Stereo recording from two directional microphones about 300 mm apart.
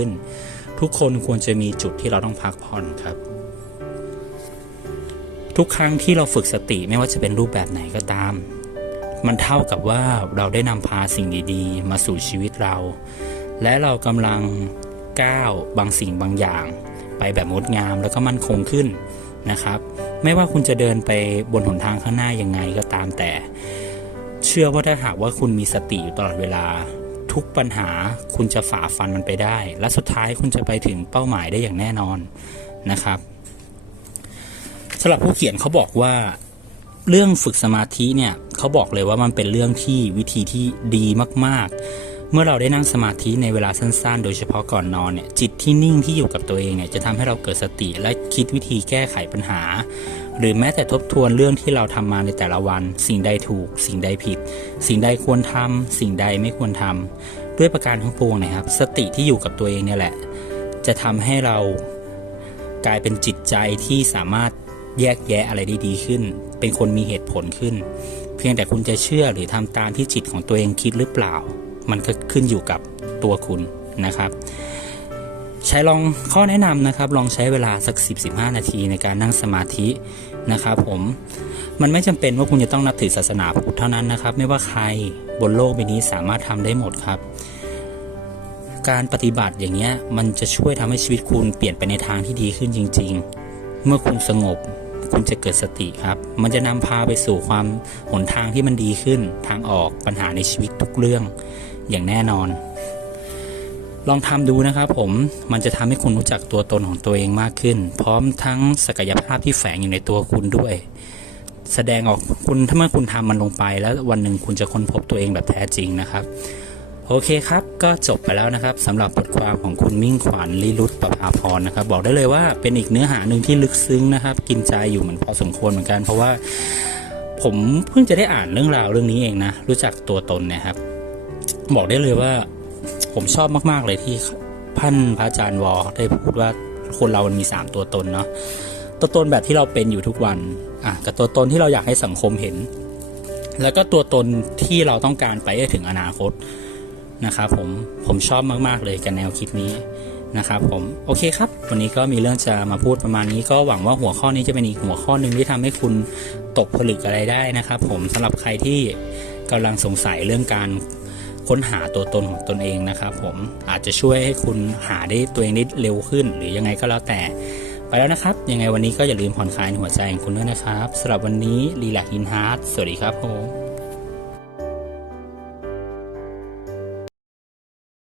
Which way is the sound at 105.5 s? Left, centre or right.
Right.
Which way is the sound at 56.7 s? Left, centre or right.
Right.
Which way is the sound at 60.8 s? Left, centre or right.
Centre.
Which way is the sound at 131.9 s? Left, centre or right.
Right.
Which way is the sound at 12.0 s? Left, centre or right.
Right.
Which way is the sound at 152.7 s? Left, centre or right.
Right.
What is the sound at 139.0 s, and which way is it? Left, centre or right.
Speech, centre.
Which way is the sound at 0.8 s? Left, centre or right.
Right.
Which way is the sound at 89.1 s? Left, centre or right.
Centre.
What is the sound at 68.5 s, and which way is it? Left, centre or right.
A man's voice, right.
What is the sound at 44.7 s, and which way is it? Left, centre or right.
Speech, right.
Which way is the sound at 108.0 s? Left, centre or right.
Right.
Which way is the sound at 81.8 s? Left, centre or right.
Right.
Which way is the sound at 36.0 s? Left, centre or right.
Right.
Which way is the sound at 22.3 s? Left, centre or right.
Right.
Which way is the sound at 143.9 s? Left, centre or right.
Right.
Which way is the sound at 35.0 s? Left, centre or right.
Right.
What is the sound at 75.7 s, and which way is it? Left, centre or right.
A man's voice, right.